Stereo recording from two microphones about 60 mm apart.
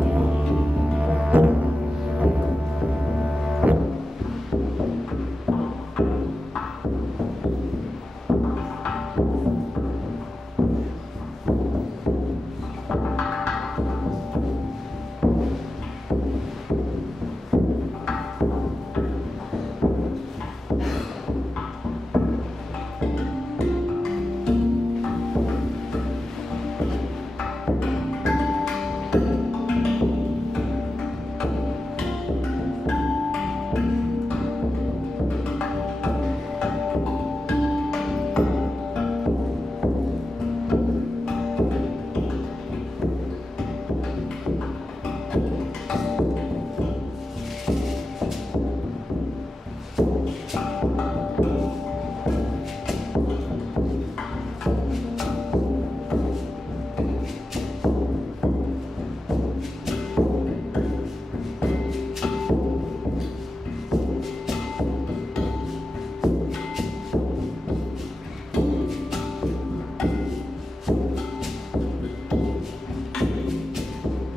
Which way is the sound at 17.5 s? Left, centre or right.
Centre.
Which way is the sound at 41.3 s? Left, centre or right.
Centre.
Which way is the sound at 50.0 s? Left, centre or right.
Centre.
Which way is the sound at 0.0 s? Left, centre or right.
Centre.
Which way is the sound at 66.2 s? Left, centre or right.
Centre.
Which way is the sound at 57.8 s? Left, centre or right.
Centre.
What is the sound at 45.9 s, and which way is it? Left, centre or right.
Music, centre.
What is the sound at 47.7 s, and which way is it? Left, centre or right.
Music, centre.